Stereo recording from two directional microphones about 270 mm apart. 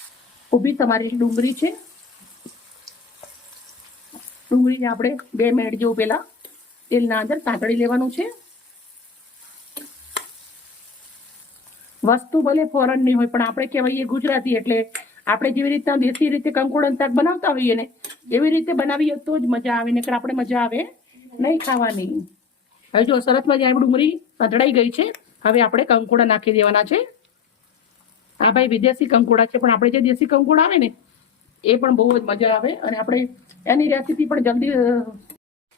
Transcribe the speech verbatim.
ઊભી સમારેલી ડુંગળી છે. ડુંગળીને આપણે બે મિનિટ જેવું પેલા તેલના અંદર સાંતળી લેવાનું છે. વસ્તુ ભલે ફોરન ની હોય પણ આપણે કહેવાય ગુજરાતી એટલે આપણે જેવી રીતના દેશી રીતે કંકુડન શાક બનાવતા હોઈએ ને એવી રીતે બનાવીએ તો જ મજા આવે, નકર આપણે મજા આવે નહીં ખાવાની. હવે જો સરસ મજા ડુંગળી સંતળાઈ ગઈ છે. હવે આપણે કંકુડા નાખી દેવાના છે. આ ભાઈ વિદેશી કંકુડા છે પણ આપણે જે દેશી કંકુડા આવે ને એ પણ બહુ જ મજા આવે. અને આપણે એની રેસીપી પણ જલ્દી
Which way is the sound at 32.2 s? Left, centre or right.
Left.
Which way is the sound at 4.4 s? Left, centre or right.
Centre.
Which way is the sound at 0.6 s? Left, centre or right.
Centre.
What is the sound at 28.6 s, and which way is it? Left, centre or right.
Speech, left.